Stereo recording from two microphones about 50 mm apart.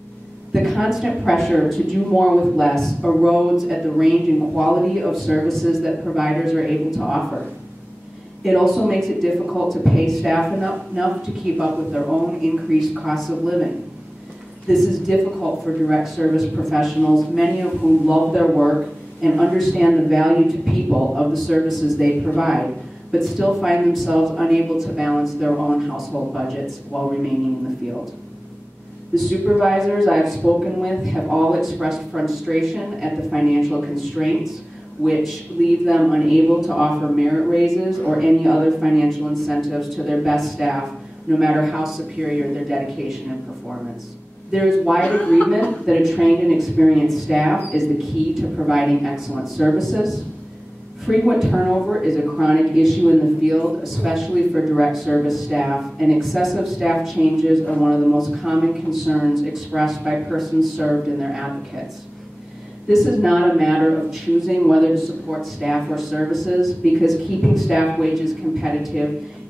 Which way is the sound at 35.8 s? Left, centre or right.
Centre.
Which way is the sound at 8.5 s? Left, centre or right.
Centre.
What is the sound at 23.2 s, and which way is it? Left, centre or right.
Speech, centre.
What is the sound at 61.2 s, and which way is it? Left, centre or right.
A woman's voice, centre.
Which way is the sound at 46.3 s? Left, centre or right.
Centre.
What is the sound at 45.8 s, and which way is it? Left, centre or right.
Speech, centre.